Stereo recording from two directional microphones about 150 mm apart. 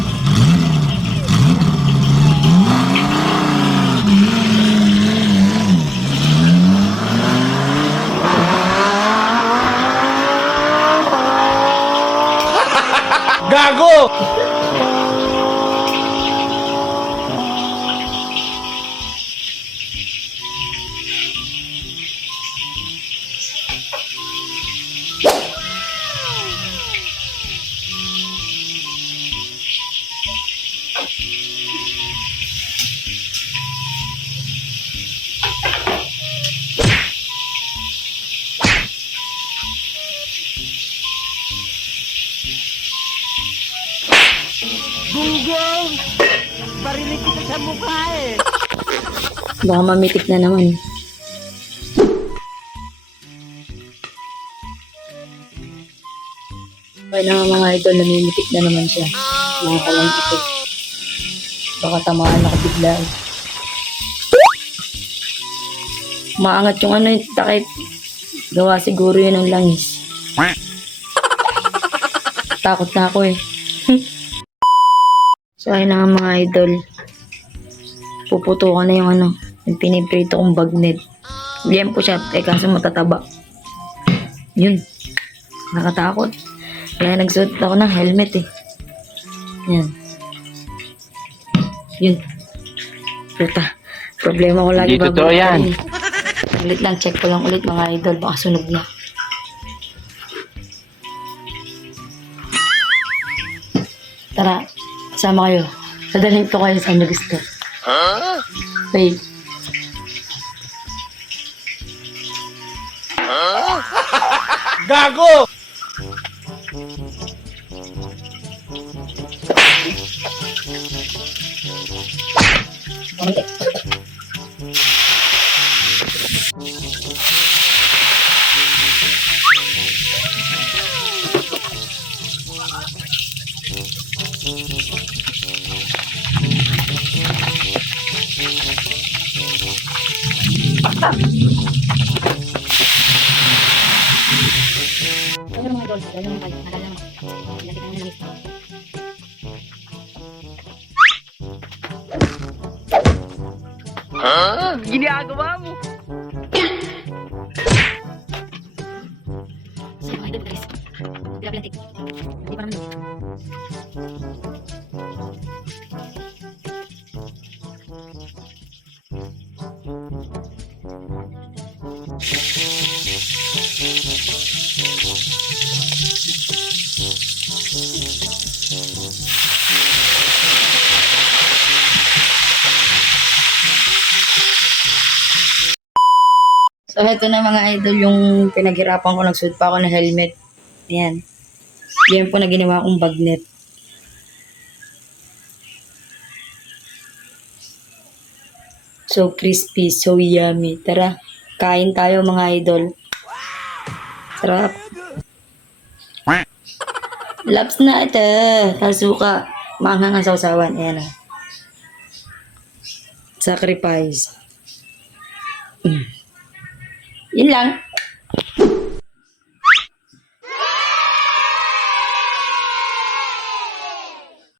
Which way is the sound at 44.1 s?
Centre (ahead or behind).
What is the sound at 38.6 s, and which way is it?
Insect, centre (ahead or behind).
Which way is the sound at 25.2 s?
Centre (ahead or behind).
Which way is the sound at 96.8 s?
35° right (ahead or behind).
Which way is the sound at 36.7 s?
Centre (ahead or behind).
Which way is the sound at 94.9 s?
Centre (ahead or behind).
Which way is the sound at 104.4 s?
20° right (ahead or behind).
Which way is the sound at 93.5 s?
10° right (ahead or behind).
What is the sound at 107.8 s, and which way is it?
Speech, centre (ahead or behind).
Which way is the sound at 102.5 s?
Centre (ahead or behind).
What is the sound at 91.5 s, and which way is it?
Music, 5° left (ahead or behind).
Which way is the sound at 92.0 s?
10° right (ahead or behind).